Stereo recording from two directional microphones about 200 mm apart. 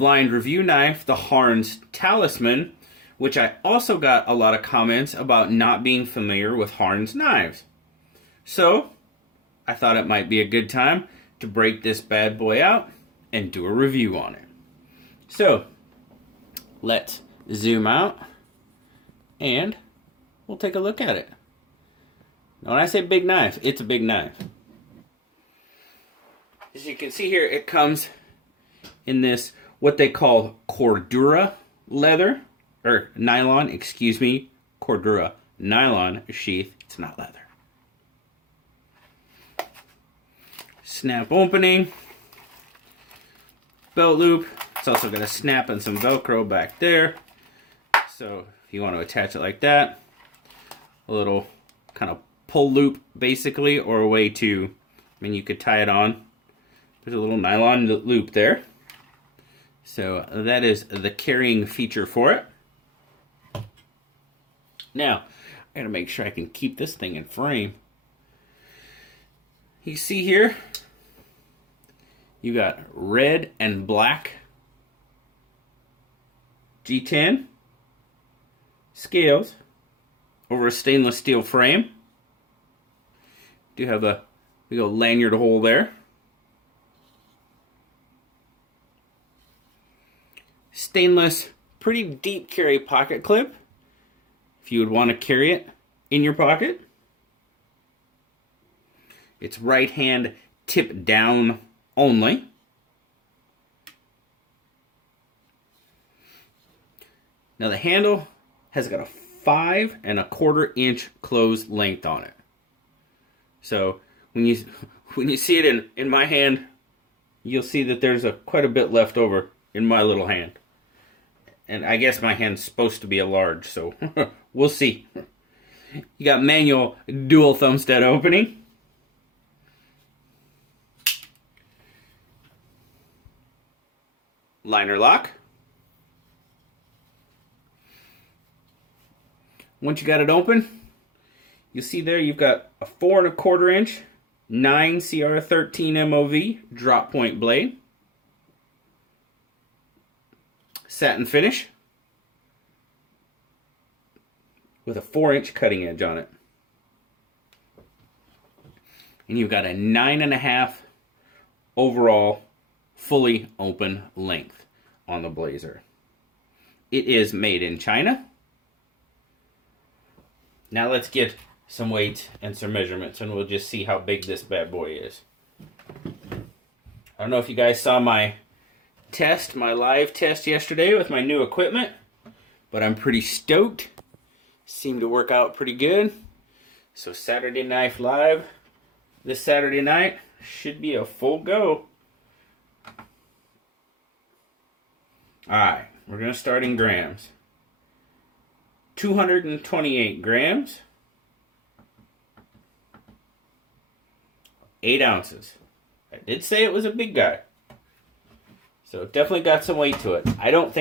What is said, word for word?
Blind Review Knife, the Harns Talisman, which I also got a lot of comments about not being familiar with Harns knives. So, I thought it might be a good time to break this bad boy out and do a review on it. So, let's zoom out and we'll take a look at it. Now, when I say big knife, it's a big knife. As you can see here, it comes in this, what they call Cordura leather, or nylon, excuse me, Cordura nylon sheath. It's not leather. Snap opening, belt loop. It's also got a snap and some Velcro back there. So if you want to attach it like that, a little kind of pull loop basically, or a way to, I mean, you could tie it on. There's a little nylon loop there. So that is the carrying feature for it. Now, I gotta make sure I can keep this thing in frame. You see here, you got red and black G ten scales over a stainless steel frame. Do have a big old lanyard hole there. Stainless, pretty deep carry pocket clip if you would want to carry it in your pocket. It's right hand tip down only. Now the handle has got a five and a quarter inch closed length on it. So when you when you see it in, in my hand, you'll see that there's a quite a bit left over in my little hand. And I guess my hand's supposed to be a large, so we'll see. You got manual dual thumb stud opening. Liner lock. Once you got it open, you'll see there you've got a four and a quarter inch nine C R thirteen M O V drop point blade. Satin finish with a four inch cutting edge on it. And you've got a nine and a half overall fully open length on the blazer. It is made in China. Now let's get some weight and some measurements and we'll just see how big this bad boy is. I don't know if you guys saw my test, my live test yesterday with my new equipment, but I'm pretty stoked. Seemed to work out pretty good. So Saturday Knife Live this Saturday night should be a full go. Alright, we're going to start in grams. two hundred twenty-eight grams. eight ounces. I did say it was a big guy. So definitely got some weight to it. I don't think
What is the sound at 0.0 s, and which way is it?
Speech, 55° left (ahead or behind).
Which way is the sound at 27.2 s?
45° left (ahead or behind).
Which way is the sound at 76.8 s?
45° left (ahead or behind).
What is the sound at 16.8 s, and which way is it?
Speech, 35° left (ahead or behind).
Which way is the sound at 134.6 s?
50° left (ahead or behind).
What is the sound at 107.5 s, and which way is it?
Speech, 50° left (ahead or behind).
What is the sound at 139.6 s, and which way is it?
Speech, 45° left (ahead or behind).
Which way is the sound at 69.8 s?
55° left (ahead or behind).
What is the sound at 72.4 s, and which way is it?
Speech, 45° left (ahead or behind).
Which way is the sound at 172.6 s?
35° left (ahead or behind).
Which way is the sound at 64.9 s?
40° left (ahead or behind).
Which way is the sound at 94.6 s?
40° left (ahead or behind).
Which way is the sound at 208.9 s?
30° left (ahead or behind).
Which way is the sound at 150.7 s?
50° left (ahead or behind).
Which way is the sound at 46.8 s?
55° left (ahead or behind).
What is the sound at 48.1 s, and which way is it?
Speech, 55° left (ahead or behind).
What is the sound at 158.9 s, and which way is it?
Speech, 50° left (ahead or behind).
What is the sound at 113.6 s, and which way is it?
Speech, 50° left (ahead or behind).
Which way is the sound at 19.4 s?
25° left (ahead or behind).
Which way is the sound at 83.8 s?
55° left (ahead or behind).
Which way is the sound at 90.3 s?
55° left (ahead or behind).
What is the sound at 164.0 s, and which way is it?
Speech, 45° left (ahead or behind).